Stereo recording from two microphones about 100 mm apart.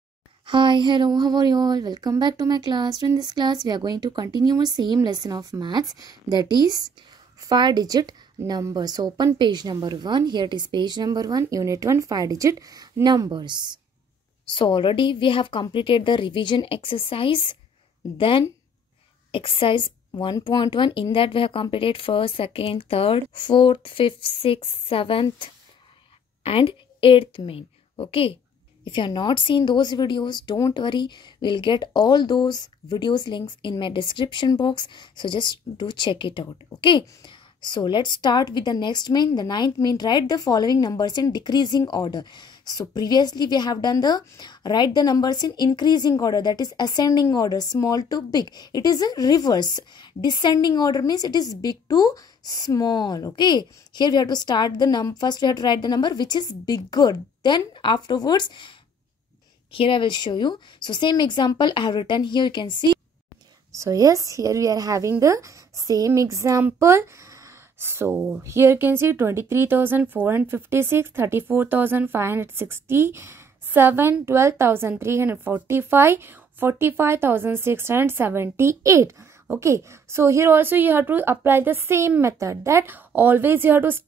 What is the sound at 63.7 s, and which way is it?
A woman's voice, 35° right (ahead or behind).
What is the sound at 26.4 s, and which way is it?
A woman's voice, 65° left (ahead or behind).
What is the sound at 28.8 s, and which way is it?
A woman's voice, 55° left (ahead or behind).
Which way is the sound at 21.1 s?
60° left (ahead or behind).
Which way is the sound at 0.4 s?
55° right (ahead or behind).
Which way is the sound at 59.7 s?
60° left (ahead or behind).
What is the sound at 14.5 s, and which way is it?
A woman's voice, 50° left (ahead or behind).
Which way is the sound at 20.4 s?
45° left (ahead or behind).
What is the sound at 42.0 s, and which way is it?
A woman's voice, 45° left (ahead or behind).